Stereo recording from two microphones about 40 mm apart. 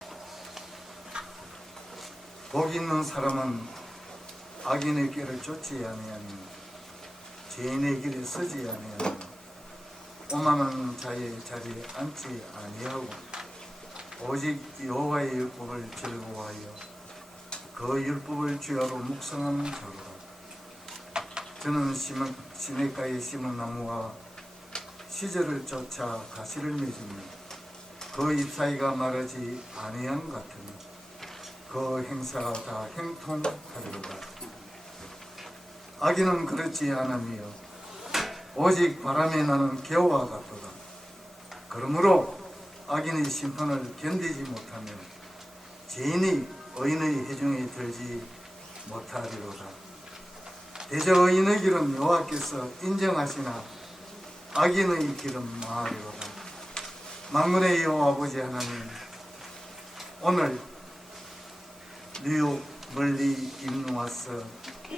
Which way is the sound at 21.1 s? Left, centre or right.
Centre.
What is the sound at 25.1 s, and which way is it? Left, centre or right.
Speech, centre.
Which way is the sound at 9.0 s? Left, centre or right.
Centre.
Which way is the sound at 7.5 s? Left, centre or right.
Centre.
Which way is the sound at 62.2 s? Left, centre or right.
Centre.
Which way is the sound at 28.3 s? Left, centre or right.
Centre.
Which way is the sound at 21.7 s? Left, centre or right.
Centre.